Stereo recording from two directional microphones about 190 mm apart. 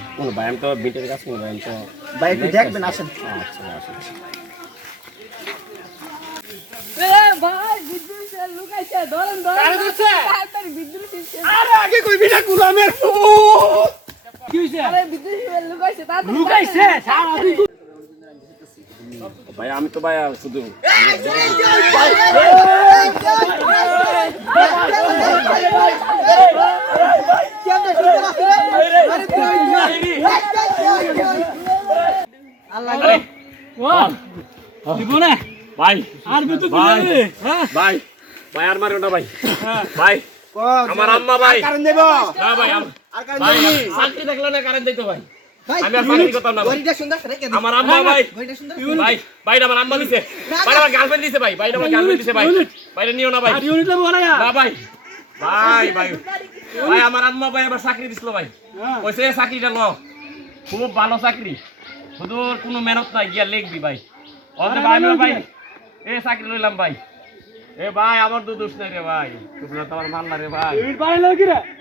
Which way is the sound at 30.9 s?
20° right (ahead or behind).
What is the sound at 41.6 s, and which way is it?
A man's voice, 15° right (ahead or behind).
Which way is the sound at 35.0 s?
35° right (ahead or behind).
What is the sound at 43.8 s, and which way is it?
A man's voice, 5° right (ahead or behind).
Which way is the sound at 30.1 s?
15° right (ahead or behind).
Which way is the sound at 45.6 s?
20° right (ahead or behind).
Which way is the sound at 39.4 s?
25° right (ahead or behind).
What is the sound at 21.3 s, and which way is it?
Speech, 60° right (ahead or behind).